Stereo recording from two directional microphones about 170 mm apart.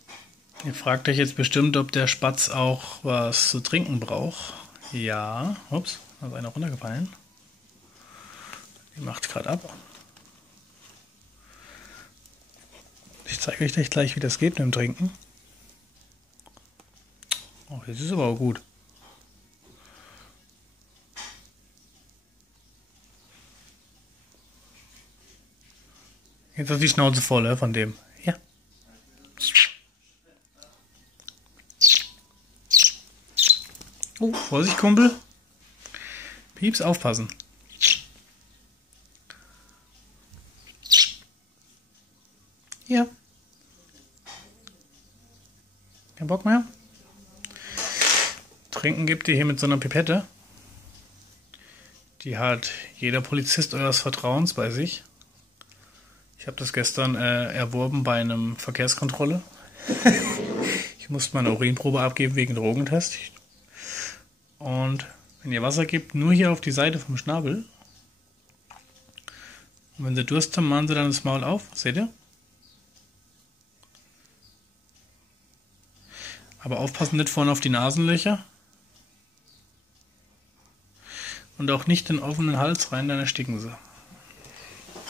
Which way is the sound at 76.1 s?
10° right (ahead or behind).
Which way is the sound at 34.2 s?
10° right (ahead or behind).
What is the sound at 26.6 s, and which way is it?
Speech, 15° right (ahead or behind).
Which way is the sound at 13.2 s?
15° right (ahead or behind).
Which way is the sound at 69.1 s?
10° right (ahead or behind).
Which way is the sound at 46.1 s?
15° right (ahead or behind).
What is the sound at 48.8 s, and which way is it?
Speech, 20° right (ahead or behind).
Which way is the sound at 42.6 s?
15° right (ahead or behind).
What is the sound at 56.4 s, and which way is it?
Speech, 15° right (ahead or behind).